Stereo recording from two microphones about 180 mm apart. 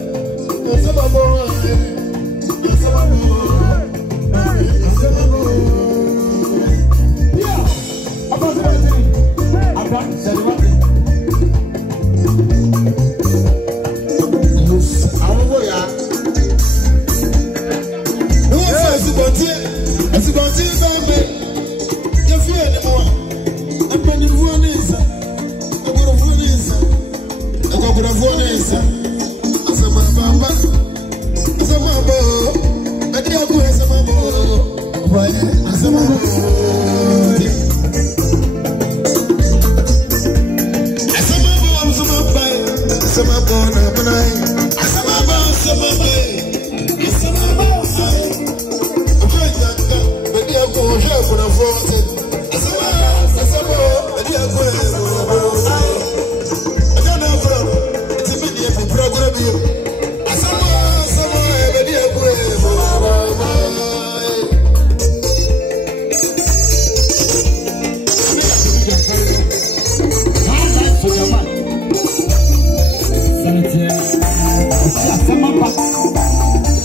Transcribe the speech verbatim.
Sama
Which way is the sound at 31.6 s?
55° right (ahead or behind).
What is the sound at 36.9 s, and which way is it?
Music, 60° right (ahead or behind).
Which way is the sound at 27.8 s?
40° right (ahead or behind).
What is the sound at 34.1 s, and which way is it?
Music, 40° right (ahead or behind).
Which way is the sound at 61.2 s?
60° left (ahead or behind).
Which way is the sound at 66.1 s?
65° left (ahead or behind).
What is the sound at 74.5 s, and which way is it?
Music, 45° left (ahead or behind).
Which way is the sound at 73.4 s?
60° left (ahead or behind).